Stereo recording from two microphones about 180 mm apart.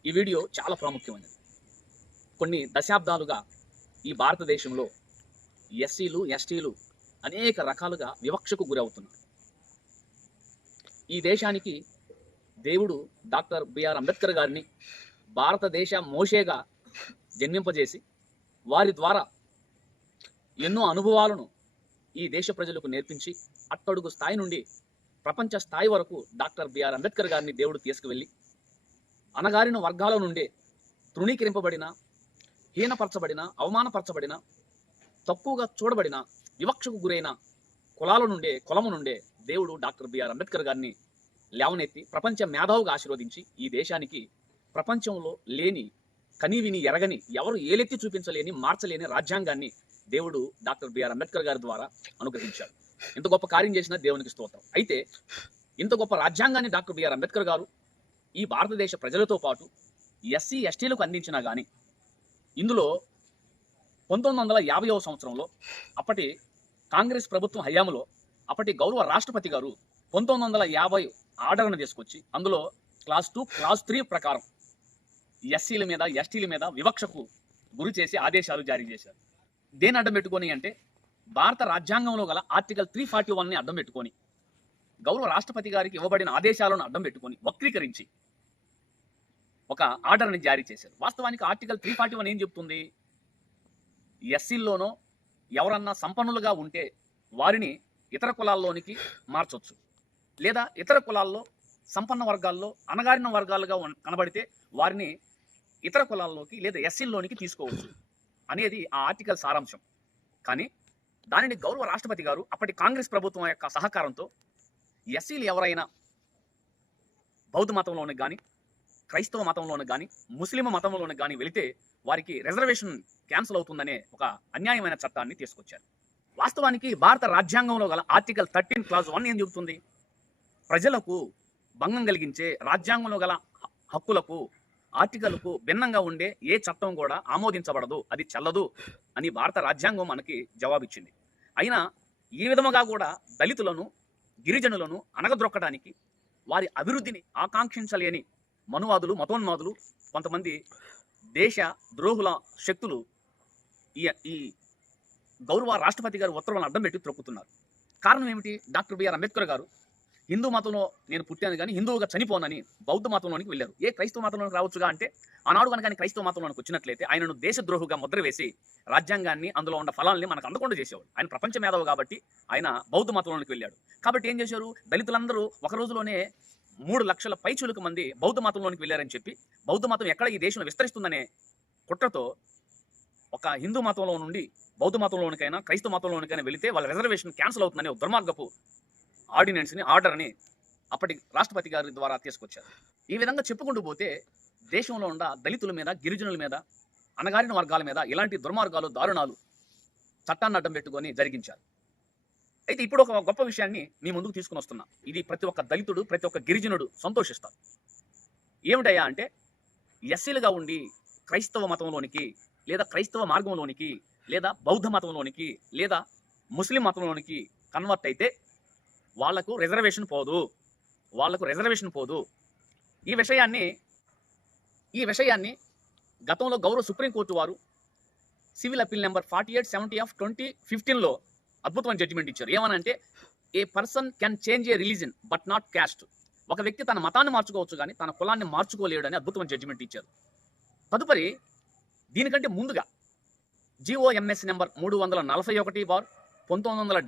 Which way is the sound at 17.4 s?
5° right (ahead or behind).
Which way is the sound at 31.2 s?
5° right (ahead or behind).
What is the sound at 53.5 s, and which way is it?
Speech, 25° right (ahead or behind).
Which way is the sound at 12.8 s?
5° right (ahead or behind).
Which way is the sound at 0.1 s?
Centre (ahead or behind).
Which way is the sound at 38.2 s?
Centre (ahead or behind).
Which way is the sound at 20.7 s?
5° right (ahead or behind).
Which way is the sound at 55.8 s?
25° right (ahead or behind).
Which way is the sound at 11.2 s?
5° right (ahead or behind).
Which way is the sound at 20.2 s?
5° left (ahead or behind).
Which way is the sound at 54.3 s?
5° right (ahead or behind).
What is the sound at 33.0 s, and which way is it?
Speech, 5° right (ahead or behind).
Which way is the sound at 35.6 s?
25° right (ahead or behind).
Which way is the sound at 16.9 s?
10° left (ahead or behind).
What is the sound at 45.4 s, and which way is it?
Speech, 30° right (ahead or behind).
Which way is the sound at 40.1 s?
25° right (ahead or behind).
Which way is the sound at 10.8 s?
Centre (ahead or behind).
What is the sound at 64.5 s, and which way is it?
Speech, 30° right (ahead or behind).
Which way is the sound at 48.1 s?
25° right (ahead or behind).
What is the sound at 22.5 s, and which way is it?
Speech, centre (ahead or behind).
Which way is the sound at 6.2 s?
25° right (ahead or behind).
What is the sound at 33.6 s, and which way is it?
A man's voice, 25° right (ahead or behind).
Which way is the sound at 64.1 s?
5° right (ahead or behind).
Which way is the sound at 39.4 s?
25° right (ahead or behind).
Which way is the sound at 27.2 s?
5° right (ahead or behind).